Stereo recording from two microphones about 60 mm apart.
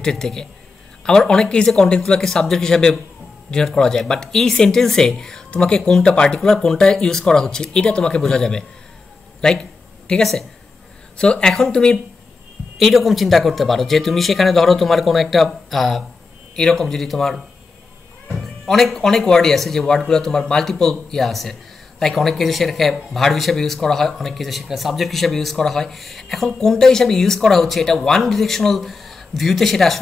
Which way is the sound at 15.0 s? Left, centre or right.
Centre.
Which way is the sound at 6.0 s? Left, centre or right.
Centre.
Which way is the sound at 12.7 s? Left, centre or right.
Centre.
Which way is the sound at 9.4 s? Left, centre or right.
Centre.